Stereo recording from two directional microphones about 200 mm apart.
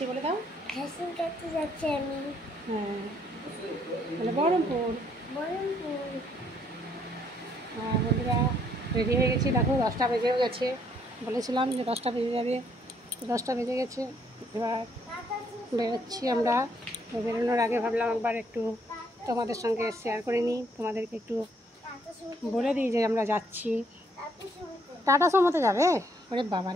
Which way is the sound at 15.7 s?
20° right (ahead or behind).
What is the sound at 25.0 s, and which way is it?
Speech, 15° right (ahead or behind).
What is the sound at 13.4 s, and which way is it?
Speech, 15° right (ahead or behind).